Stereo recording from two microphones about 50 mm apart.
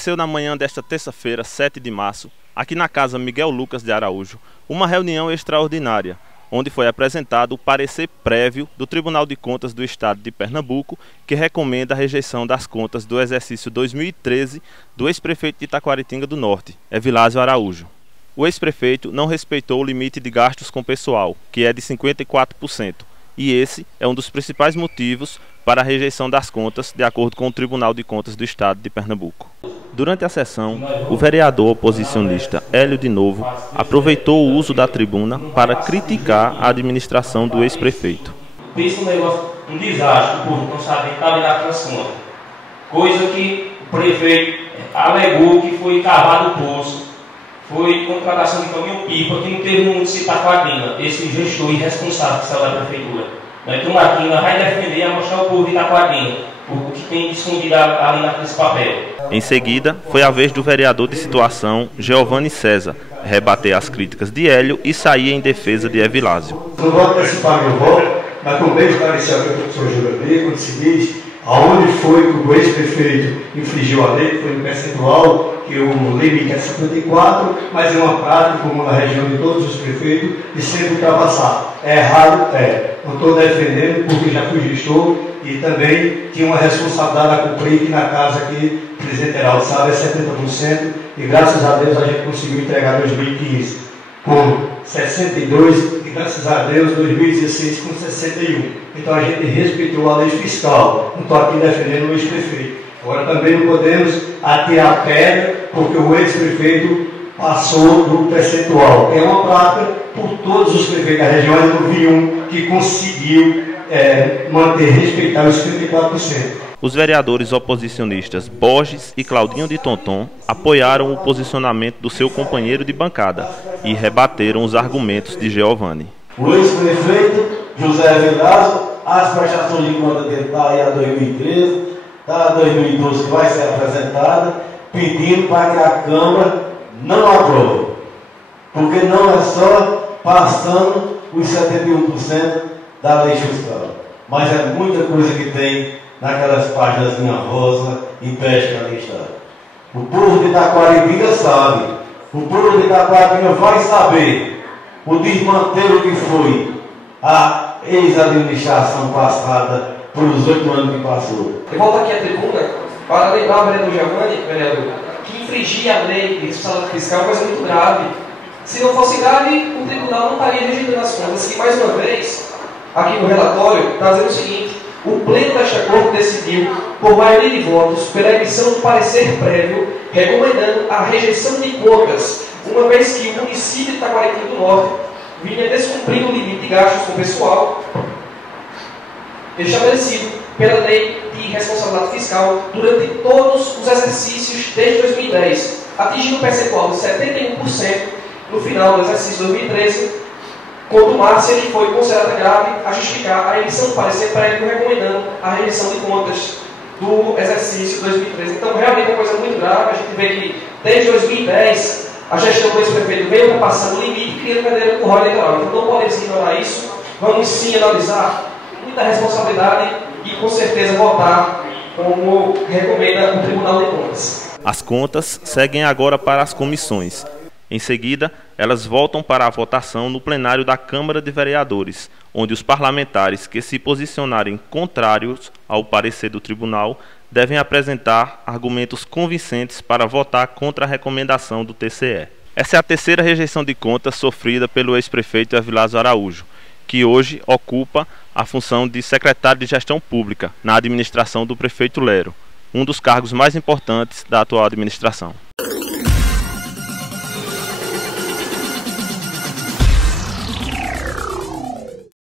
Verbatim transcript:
Aconteceu na manhã desta terça-feira, sete de março, aqui na Casa Miguel Lucas de Araújo, uma reunião extraordinária, onde foi apresentado o parecer prévio do Tribunal de Contas do Estado de Pernambuco, que recomenda a rejeição das contas do exercício dois mil e treze do ex-prefeito de Itaquaritinga do Norte, Evilásio Araújo. O ex-prefeito não respeitou o limite de gastos com pessoal, que é de cinquenta e quatro por cento, e esse é um dos principais motivos para a rejeição das contas, de acordo com o Tribunal de Contas do Estado de Pernambuco. Durante a sessão, o vereador oposicionista Hélio de Novo aproveitou o uso da tribuna para criticar a administração do ex-prefeito. Isso é um negócio, um desastre, o povo não sabe caminhar com as contas. Coisa que o prefeito alegou que foi cavado o poço, foi contratação de caminhão-pipa que não teve no município de Itaquaritinga, esse gestor irresponsável que saiu da prefeitura. Nós estamos aqui, nós vamos defender e mostrar ao povo de Itaquaritinga o que tem escondido ali nesse papel. Em seguida, foi a vez do vereador de situação, Giovanni César, rebater as críticas de Hélio e sair em defesa de Evilásio. Não vou antecipar meu voto, mas também esclarecer para o professor Júlio quando se diz aonde foi que o ex-prefeito infringiu a lei, foi no percentual, que o limite é cinquenta e quatro, mas é uma prática comum na região de todos os prefeitos e sempre ultrapassar. É errado? É. Não estou defendendo porque já fui gestor e também tinha uma responsabilidade a cumprir que na casa que o presidente Heraldo sabe é setenta por cento e graças a Deus a gente conseguiu entregar dois mil e quinze com sessenta e dois por cento e graças a Deus dois mil e dezesseis com sessenta e um por cento. Então a gente respeitou a lei fiscal. Não estou aqui defendendo o ex-prefeito. Agora também não podemos atirar pedra porque o ex-prefeito passou do percentual. É uma prática por todos os prefeitos da região, ainda não vi um que conseguiu é, manter, respeitar os cinquenta e quatro por cento. Os vereadores oposicionistas Borges e Claudinho de Tonton apoiaram o posicionamento do seu companheiro de bancada e rebateram os argumentos de Giovanni. O ex-prefeito José Evilásio, as prestações de conta dele estão aí a dois mil e treze, está a dois mil e doze que vai ser apresentada, pedindo para que a Câmara não aprove, porque não é só passando os setenta e um por cento da lei fiscal, mas é muita coisa que tem naquelas páginas rosa e pesca ali está. O povo de Itaquaritinga sabe, o povo de Itaquaritinga vai saber o desmantelo que foi a ex-administração passada por os oito anos que passou. Eu volto aqui à tribuna para lembrar o vereador Giovanni, vereador, que infringir a lei de responsabilidade fiscal é uma coisa muito grave. Se não fosse grave, o tribunal não estaria rejeitando as contas. E mais uma vez, aqui no relatório, está dizendo o seguinte: o Pleno desta Corte decidiu, por maioria de votos, pela emissão do parecer prévio, recomendando a rejeição de contas, uma vez que o município de Itaquaritinga do Norte vinha descumprindo o limite de gastos com pessoal estabelecido pela Lei de Responsabilidade Fiscal durante todos os exercícios desde dois mil e dez, atingindo um percentual de setenta e um por cento no final do exercício dois mil e treze, quando Márcia que foi considerada grave a justificar a emissão do parecer prévio recomendando a rejeição de contas do exercício dois mil e treze. Então, realmente é uma coisa muito grave. A gente vê que desde dois mil e dez a gestão do ex-prefeito veio ultrapassando o limite e criando cadeira com o rol eleitoral. Então, não podemos ignorar isso. Vamos sim analisar muita responsabilidade e, com certeza, votar como recomenda o Tribunal de Contas. As contas seguem agora para as comissões. Em seguida, elas voltam para a votação no plenário da Câmara de Vereadores, onde os parlamentares que se posicionarem contrários ao parecer do tribunal devem apresentar argumentos convincentes para votar contra a recomendação do T C E. Essa é a terceira rejeição de contas sofrida pelo ex-prefeito Evilásio Araújo, que hoje ocupa a função de secretário de Gestão Pública na administração do prefeito Lero, um dos cargos mais importantes da atual administração.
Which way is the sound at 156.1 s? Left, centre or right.
Left.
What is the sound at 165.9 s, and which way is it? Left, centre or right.
Speech, centre.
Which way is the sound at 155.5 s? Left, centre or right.
Centre.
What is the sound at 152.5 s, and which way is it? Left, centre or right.
A man's voice, left.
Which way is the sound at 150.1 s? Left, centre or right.
Left.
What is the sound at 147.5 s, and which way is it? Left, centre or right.
Mantra, left.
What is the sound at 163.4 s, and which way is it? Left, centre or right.
A man's voice, left.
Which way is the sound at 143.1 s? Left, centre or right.
Centre.